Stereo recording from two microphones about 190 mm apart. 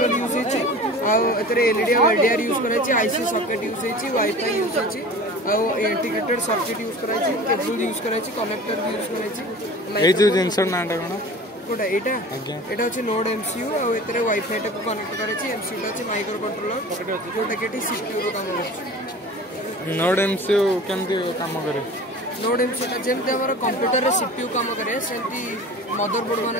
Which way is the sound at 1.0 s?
45° left (ahead or behind).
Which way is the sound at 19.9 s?
10° left (ahead or behind).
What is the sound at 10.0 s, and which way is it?
Speech, 20° left (ahead or behind).